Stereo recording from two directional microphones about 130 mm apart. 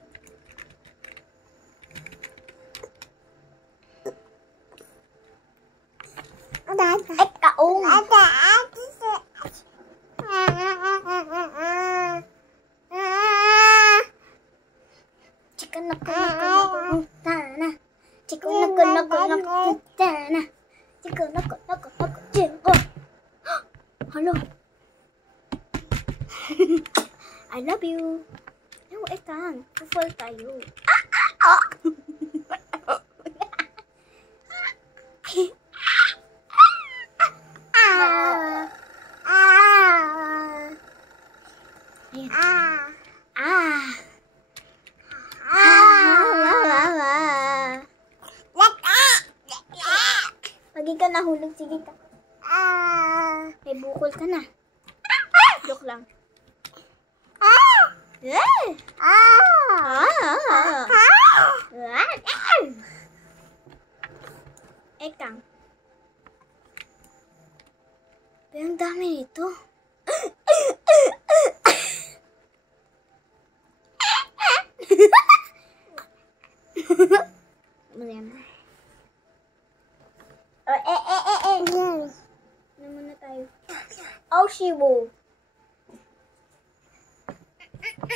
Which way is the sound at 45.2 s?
25° right (ahead or behind).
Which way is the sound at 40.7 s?
35° right (ahead or behind).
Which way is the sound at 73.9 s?
5° right (ahead or behind).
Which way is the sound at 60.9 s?
20° right (ahead or behind).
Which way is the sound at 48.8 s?
10° right (ahead or behind).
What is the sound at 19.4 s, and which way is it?
Child singing, 20° right (ahead or behind).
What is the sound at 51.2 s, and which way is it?
Music, centre (ahead or behind).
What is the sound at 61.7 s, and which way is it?
Babbling, 5° left (ahead or behind).